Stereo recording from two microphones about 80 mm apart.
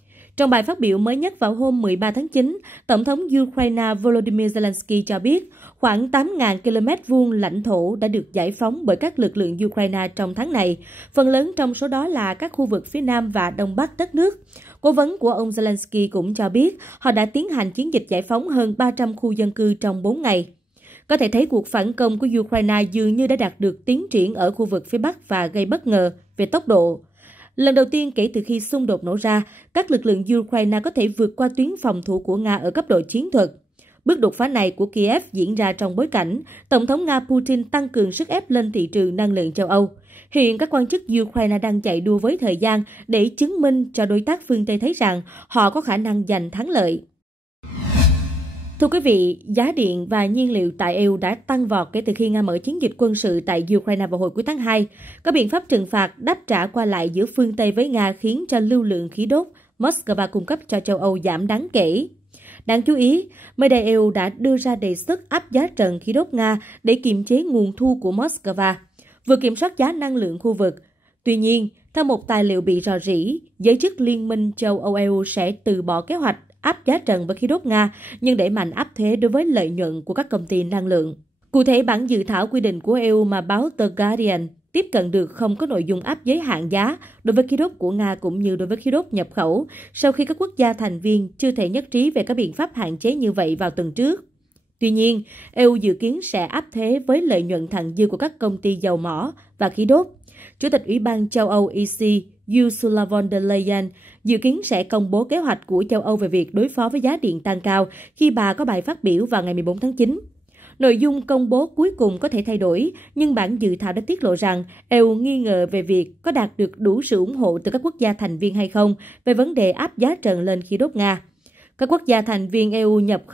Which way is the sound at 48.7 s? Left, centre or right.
Right.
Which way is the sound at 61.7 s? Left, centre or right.
Right.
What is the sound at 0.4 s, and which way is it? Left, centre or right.
A woman's voice, right.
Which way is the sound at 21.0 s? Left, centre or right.
Right.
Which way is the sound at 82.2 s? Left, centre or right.
Right.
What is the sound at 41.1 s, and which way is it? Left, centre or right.
A woman's voice, right.